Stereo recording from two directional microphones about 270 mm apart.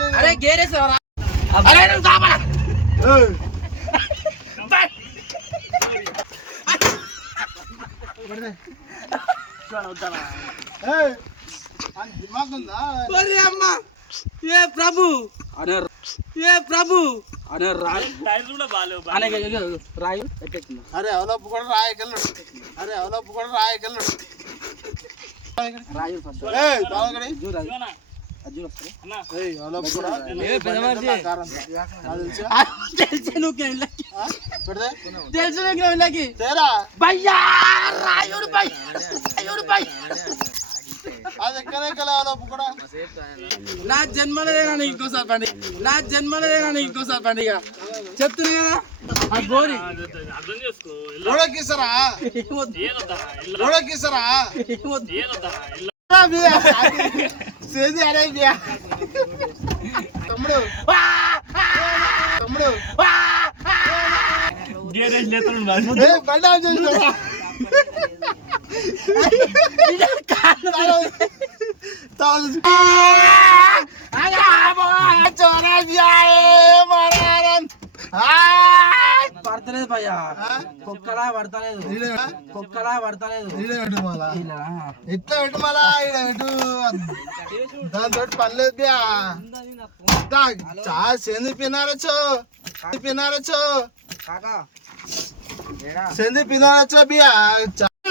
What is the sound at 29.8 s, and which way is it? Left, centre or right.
Speech, centre.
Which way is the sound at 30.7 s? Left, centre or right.
Right.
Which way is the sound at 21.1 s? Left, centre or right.
Centre.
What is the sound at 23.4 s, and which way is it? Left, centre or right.
Speech, centre.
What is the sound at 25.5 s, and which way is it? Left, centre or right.
Speech, centre.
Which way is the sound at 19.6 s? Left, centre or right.
Centre.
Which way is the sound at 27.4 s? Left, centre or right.
Centre.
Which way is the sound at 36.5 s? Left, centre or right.
Centre.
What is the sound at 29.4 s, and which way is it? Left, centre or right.
Speech, centre.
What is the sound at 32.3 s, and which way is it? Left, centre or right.
Speech, centre.